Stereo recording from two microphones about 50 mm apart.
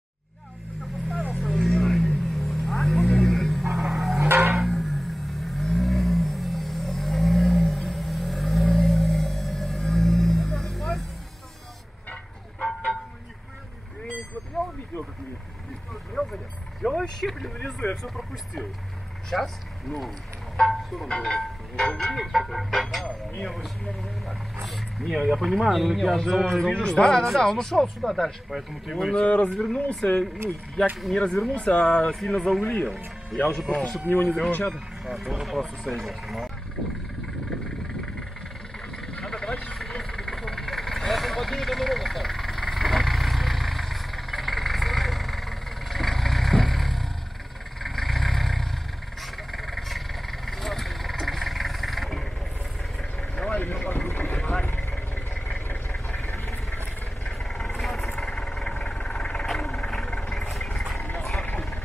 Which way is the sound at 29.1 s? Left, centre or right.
Left.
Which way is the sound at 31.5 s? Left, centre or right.
Left.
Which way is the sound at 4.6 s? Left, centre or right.
Centre.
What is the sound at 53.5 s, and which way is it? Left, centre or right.
Vehicle, left.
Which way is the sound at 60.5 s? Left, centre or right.
Centre.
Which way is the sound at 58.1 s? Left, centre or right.
Centre.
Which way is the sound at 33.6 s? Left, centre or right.
Centre.